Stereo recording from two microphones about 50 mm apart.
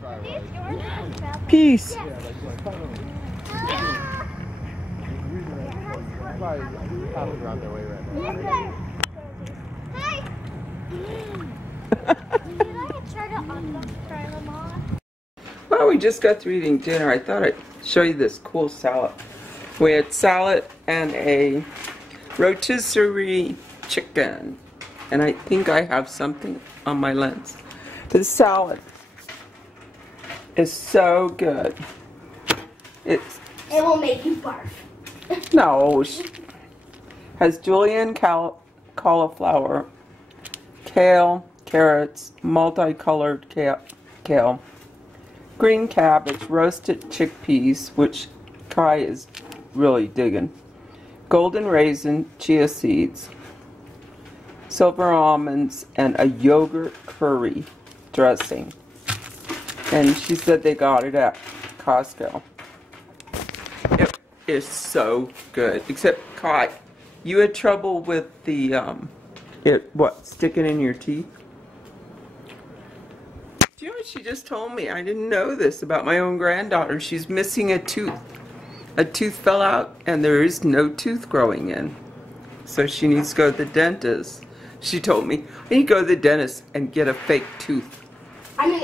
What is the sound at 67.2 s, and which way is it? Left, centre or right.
Speech, centre.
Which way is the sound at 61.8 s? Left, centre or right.
Right.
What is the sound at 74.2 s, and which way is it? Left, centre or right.
Speech, centre.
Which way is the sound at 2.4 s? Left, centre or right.
Right.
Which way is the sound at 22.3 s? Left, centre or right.
Centre.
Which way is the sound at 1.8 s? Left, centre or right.
Centre.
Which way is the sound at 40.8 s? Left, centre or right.
Centre.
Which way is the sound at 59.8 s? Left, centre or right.
Centre.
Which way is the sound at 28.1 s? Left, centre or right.
Left.